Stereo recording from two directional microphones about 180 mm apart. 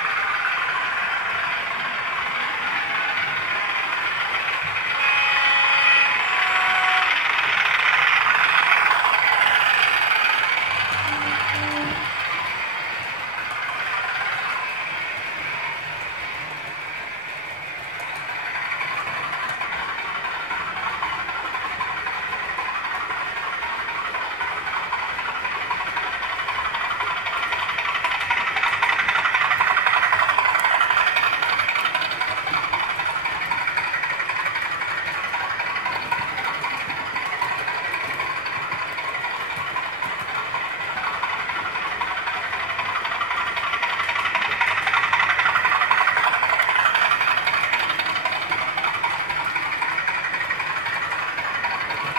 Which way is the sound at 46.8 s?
40° right (ahead or behind).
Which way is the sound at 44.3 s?
Centre (ahead or behind).